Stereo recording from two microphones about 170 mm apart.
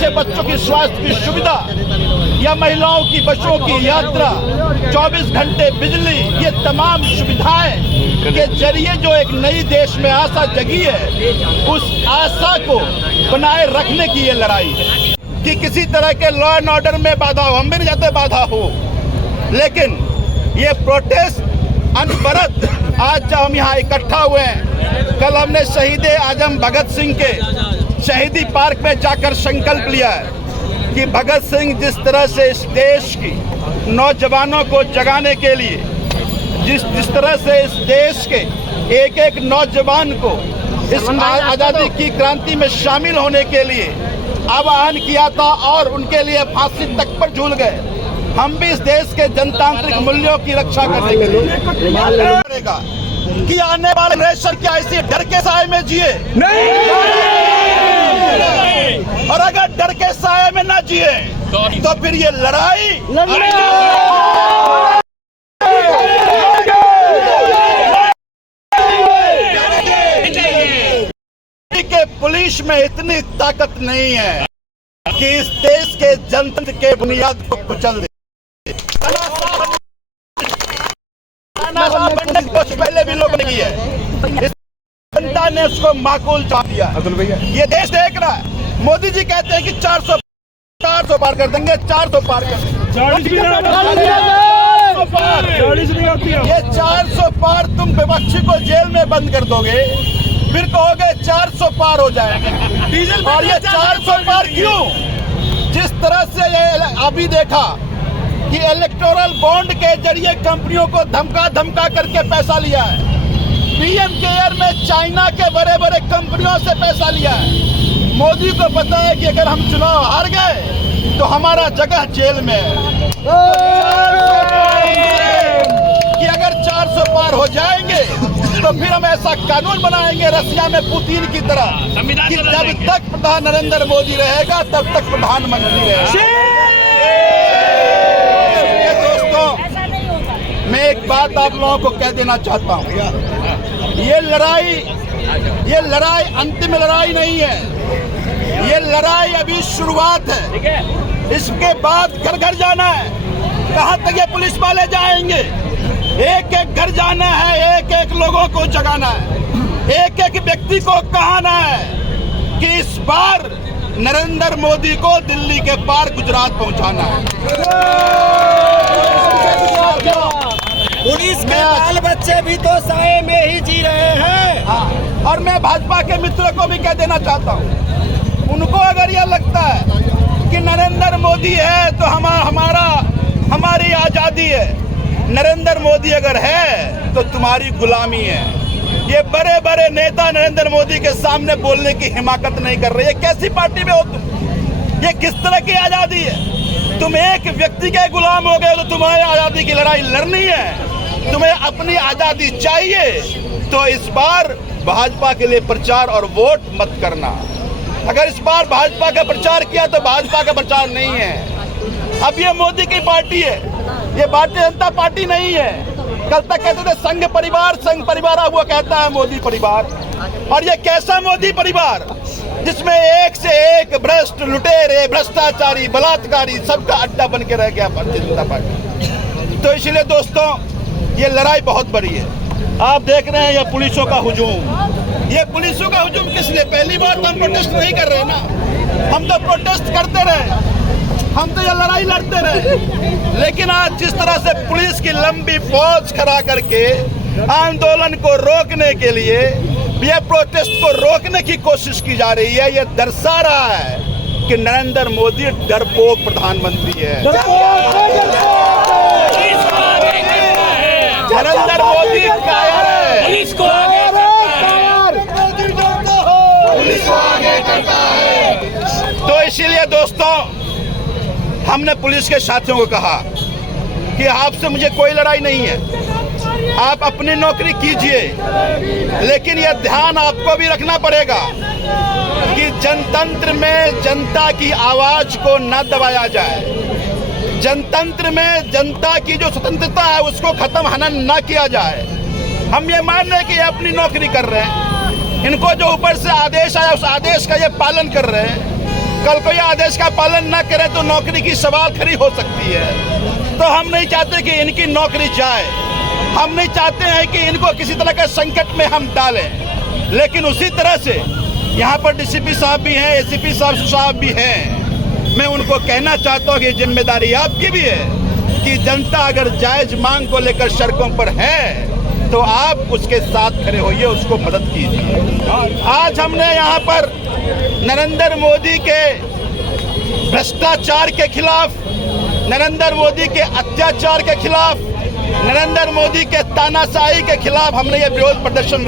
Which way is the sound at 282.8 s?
20° right (ahead or behind).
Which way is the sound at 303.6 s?
15° right (ahead or behind).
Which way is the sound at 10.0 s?
15° right (ahead or behind).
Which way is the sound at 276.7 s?
20° right (ahead or behind).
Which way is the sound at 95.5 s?
45° left (ahead or behind).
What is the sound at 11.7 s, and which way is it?
A man's voice, 15° right (ahead or behind).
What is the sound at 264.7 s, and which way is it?
Run, 35° left (ahead or behind).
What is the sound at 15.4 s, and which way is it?
A man's voice, 15° right (ahead or behind).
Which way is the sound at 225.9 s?
20° right (ahead or behind).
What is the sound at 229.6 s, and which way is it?
Speech, 20° right (ahead or behind).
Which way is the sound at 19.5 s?
15° right (ahead or behind).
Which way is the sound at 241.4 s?
15° left (ahead or behind).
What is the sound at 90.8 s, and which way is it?
Speech, 15° right (ahead or behind).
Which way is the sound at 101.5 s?
35° right (ahead or behind).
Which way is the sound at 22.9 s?
20° right (ahead or behind).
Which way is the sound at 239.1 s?
45° right (ahead or behind).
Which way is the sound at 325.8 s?
15° right (ahead or behind).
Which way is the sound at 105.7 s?
35° right (ahead or behind).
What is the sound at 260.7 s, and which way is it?
Run, 55° right (ahead or behind).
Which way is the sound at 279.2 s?
20° right (ahead or behind).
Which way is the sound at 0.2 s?
15° right (ahead or behind).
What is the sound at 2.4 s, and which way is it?
A man's voice, 10° right (ahead or behind).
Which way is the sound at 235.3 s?
55° right (ahead or behind).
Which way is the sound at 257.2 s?
35° left (ahead or behind).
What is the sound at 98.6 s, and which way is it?
Speech, 35° right (ahead or behind).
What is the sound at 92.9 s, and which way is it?
Speech, 50° left (ahead or behind).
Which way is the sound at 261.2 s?
10° right (ahead or behind).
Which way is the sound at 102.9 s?
15° left (ahead or behind).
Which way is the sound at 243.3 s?
10° right (ahead or behind).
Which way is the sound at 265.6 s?
65° right (ahead or behind).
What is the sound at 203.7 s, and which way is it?
A man's voice, 20° right (ahead or behind).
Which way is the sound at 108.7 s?
40° right (ahead or behind).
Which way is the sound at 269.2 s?
20° right (ahead or behind).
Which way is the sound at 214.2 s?
Centre (ahead or behind).